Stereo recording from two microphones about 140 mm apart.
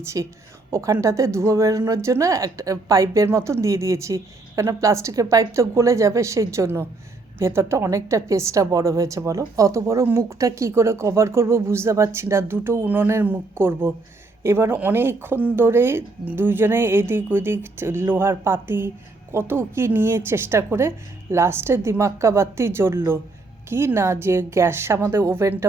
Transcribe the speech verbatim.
দিয়েছি, ওখানটাতে ধুয়ো বেরোনোর জন্য একটা পাইপের মতন দিয়ে দিয়েছি, কেন প্লাস্টিকের পাইপ তো গলে যাবে, সেই জন্য। ভেতরটা অনেকটা পেস্টটা বড় হয়েছে। বলো অত বড় মুখটা কি করে কভার করব বুঝতে পারছি না, দুটো উনুনের মুখ করব। এবার অনেকক্ষণ ধরে দুইজনে এদিক ওদিক লোহার পাতি কত কি নিয়ে চেষ্টা করে লাস্টে দিমাক্কা বাতি জ্বললো কি না, যে গ্যাস আমাদের ওভেনটা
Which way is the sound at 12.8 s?
15° right (ahead or behind).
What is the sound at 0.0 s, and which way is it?
A woman's voice, 20° right (ahead or behind).